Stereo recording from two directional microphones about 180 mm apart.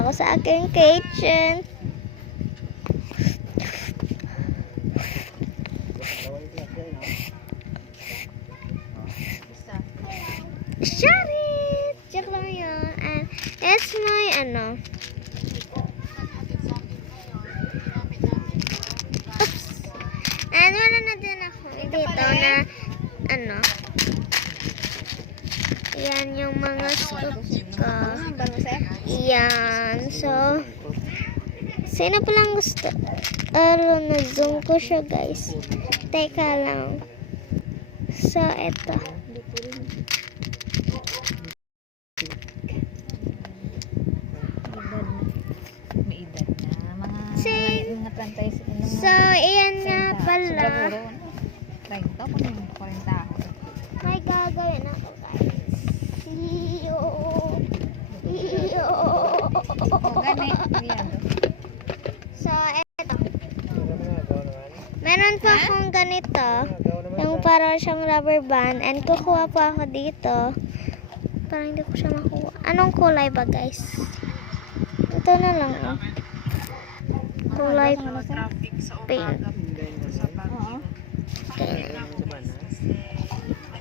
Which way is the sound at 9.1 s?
35° left (ahead or behind).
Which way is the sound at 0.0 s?
35° left (ahead or behind).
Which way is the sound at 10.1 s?
35° left (ahead or behind).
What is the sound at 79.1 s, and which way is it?
Speech, 70° left (ahead or behind).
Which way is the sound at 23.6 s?
15° left (ahead or behind).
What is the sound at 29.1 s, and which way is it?
A child's voice, 45° left (ahead or behind).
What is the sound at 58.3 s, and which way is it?
Goat, 45° left (ahead or behind).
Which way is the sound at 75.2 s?
35° left (ahead or behind).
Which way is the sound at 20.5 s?
45° left (ahead or behind).